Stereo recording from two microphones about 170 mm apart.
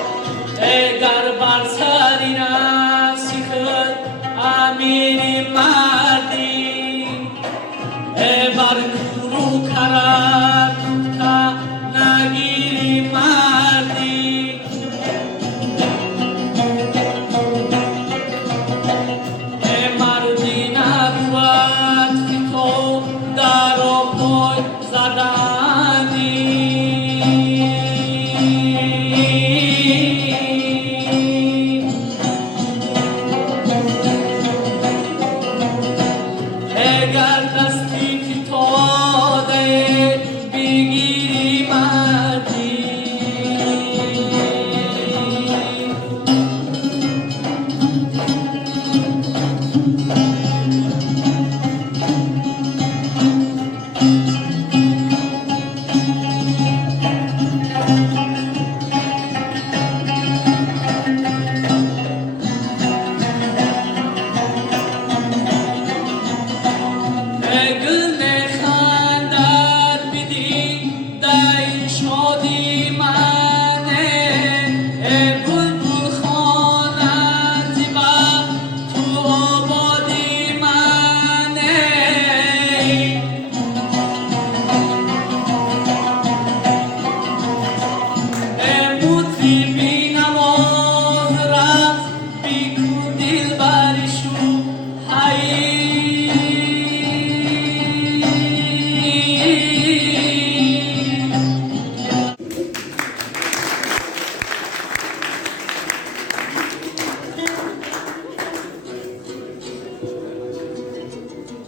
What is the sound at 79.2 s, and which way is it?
Mantra, 30° right (ahead or behind).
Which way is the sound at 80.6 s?
30° right (ahead or behind).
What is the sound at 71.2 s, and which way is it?
Mantra, 30° right (ahead or behind).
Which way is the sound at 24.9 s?
30° right (ahead or behind).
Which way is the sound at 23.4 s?
30° right (ahead or behind).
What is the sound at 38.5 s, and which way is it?
Chant, 30° right (ahead or behind).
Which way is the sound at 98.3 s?
30° right (ahead or behind).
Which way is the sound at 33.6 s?
30° right (ahead or behind).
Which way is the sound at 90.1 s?
30° right (ahead or behind).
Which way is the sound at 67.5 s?
30° right (ahead or behind).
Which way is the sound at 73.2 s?
30° right (ahead or behind).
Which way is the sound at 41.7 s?
30° right (ahead or behind).